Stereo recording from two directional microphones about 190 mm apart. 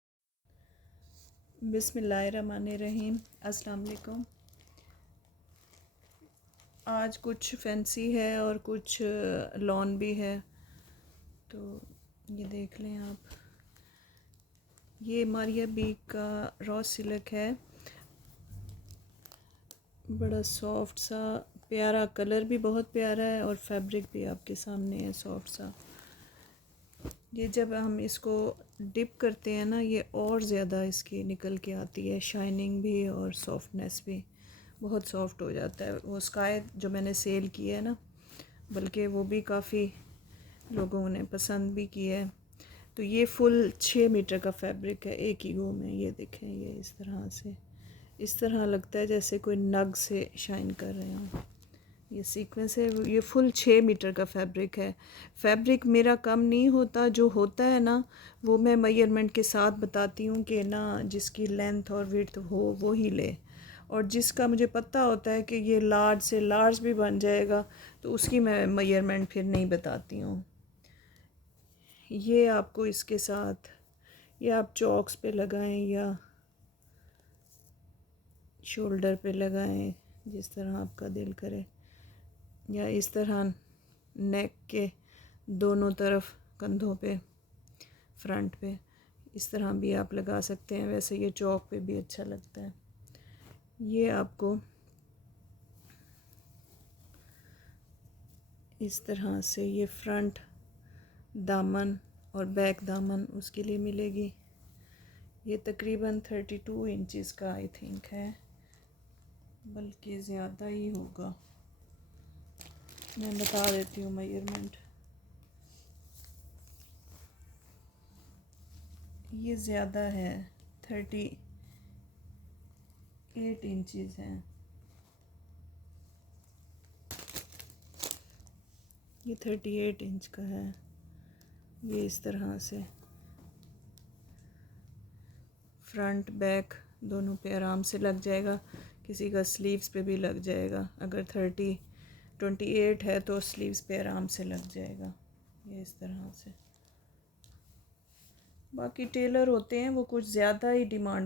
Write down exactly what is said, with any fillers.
बिस्मिल्लाहिर्रहमानिर्रहीम। अस्सलाम वालेकुम। आज कुछ फैंसी है और कुछ लॉन भी है, तो ये देख लें आप। ये मारिया बीक का रॉ सिल्क है, बड़ा सॉफ्ट सा प्यारा, कलर भी बहुत प्यारा है और फैब्रिक भी आपके सामने है सॉफ्ट सा। ये जब हम इसको डिप करते हैं ना, ये और ज़्यादा इसकी निकल के आती है, शाइनिंग भी और सॉफ्टनेस भी, बहुत सॉफ्ट हो जाता है। वो स्काई जो मैंने सेल किया है ना, बल्कि वो भी काफ़ी लोगों ने पसंद भी किया है। तो ये फुल छः मीटर का फैब्रिक है एक ही गो में। ये देखें, ये इस तरह से, इस तरह लगता है जैसे कोई नग से शाइन कर रहे हों। ये सीक्वेंस है, ये फुल छः मीटर का फैब्रिक है। फैब्रिक मेरा कम नहीं होता, जो होता है ना वो मैं मेजरमेंट के साथ बताती हूँ कि ना जिसकी लेंथ और विड्थ हो वो ही ले, और जिसका मुझे पता होता है कि ये लार्ज से लार्ज भी बन जाएगा तो उसकी मैं मेजरमेंट फिर नहीं बताती हूँ। ये आपको इसके साथ, ये आप चॉक्स पे लगाएं या शोल्डर पे लगाएं, जिस तरह आपका दिल करे, या इस तरह नेक के दोनों तरफ, कंधों पे, फ्रंट पे, इस तरह भी आप लगा सकते हैं। वैसे ये चौक पे भी अच्छा लगता है। ये आपको इस तरह से ये फ्रंट दामन और बैक दामन उसके लिए मिलेगी। ये तकरीबन थर्टी टू इंचज़ का आई थिंक है, बल्कि ज़्यादा ही होगा, मैं बता देती हूँ मेजरमेंट। ये ज़्यादा है, थर्टी एट इंचज़ हैं। ये थर्टी एट इंच का है। ये इस तरह से फ्रंट बैक दोनों पे आराम से लग जाएगा, किसी का स्लीव्स पे भी लग जाएगा। अगर थर्टी ट्वेंटी एट है तो स्लीव्स पे आराम से लग जाएगा, ये इस तरह से। बाकी टेलर होते हैं वो कुछ ज़्यादा ही डिमांड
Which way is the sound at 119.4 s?
55° left (ahead or behind).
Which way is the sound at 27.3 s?
55° left (ahead or behind).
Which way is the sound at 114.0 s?
35° left (ahead or behind).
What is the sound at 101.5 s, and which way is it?
Speech, 40° left (ahead or behind).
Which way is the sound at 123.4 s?
60° left (ahead or behind).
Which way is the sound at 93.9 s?
50° left (ahead or behind).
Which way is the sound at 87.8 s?
50° left (ahead or behind).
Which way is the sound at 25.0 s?
45° left (ahead or behind).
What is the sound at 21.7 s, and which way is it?
Speech, 35° left (ahead or behind).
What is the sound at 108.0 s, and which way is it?
Speech, 55° left (ahead or behind).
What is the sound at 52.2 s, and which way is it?
Speech, 60° left (ahead or behind).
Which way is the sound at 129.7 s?
35° left (ahead or behind).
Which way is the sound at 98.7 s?
35° left (ahead or behind).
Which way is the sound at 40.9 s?
55° left (ahead or behind).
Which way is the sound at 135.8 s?
55° left (ahead or behind).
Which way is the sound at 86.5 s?
50° left (ahead or behind).